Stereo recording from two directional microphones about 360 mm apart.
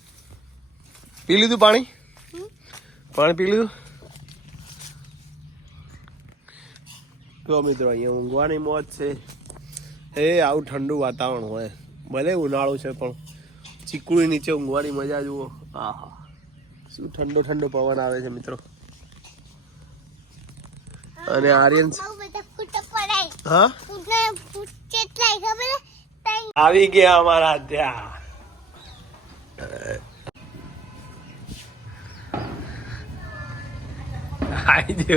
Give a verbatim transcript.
પી લીધું પાણી? પાણી પી લીધું? તો મિત્રો અહીંયા ઊંઘવાની મોજ છે. એ આવું ઠંડુ વાતાવરણ હોય, ભલે ઉનાળો છે પણ ચીકુની નીચે ઊંઘવાની મજા જુઓ. હા હા, શું ઠંડો ઠંડો પવન આવે છે મિત્રો. અને આર્યન હા આવી ગયા અમારા ત્યાં. આવી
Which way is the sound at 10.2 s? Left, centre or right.
Centre.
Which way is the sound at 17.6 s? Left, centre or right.
Centre.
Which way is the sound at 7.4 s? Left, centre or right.
Centre.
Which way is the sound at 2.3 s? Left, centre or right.
Centre.